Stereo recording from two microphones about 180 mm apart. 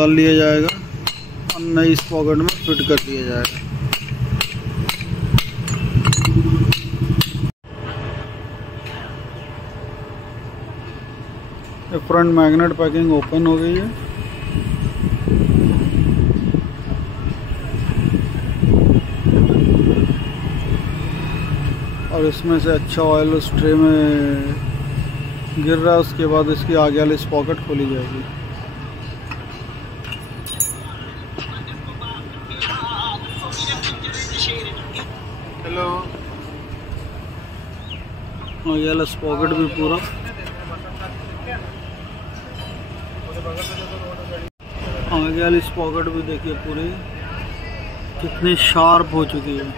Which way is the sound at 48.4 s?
15° left (ahead or behind).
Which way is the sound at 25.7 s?
15° left (ahead or behind).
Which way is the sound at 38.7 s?
15° left (ahead or behind).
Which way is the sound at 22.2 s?
15° left (ahead or behind).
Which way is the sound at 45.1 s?
15° left (ahead or behind).